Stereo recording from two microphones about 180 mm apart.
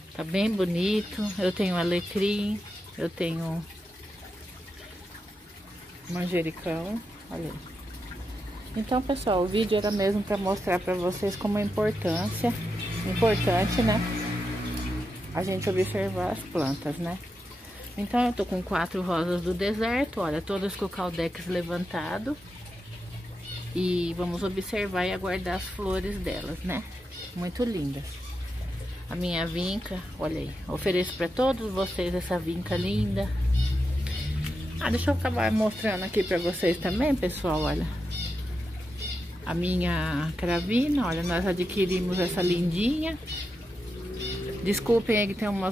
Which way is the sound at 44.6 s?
10° right (ahead or behind).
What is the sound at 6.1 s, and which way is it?
Speech, 10° right (ahead or behind).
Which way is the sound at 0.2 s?
Centre (ahead or behind).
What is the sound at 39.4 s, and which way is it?
Speech, 5° right (ahead or behind).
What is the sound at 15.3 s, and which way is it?
Speech, 15° right (ahead or behind).